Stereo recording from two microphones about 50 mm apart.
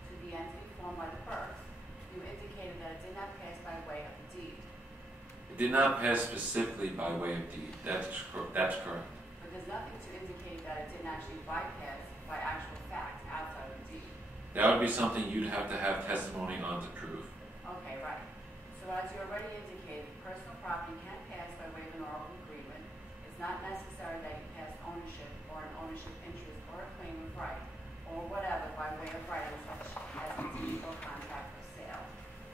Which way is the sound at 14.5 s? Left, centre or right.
Right.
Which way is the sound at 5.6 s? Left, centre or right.
Right.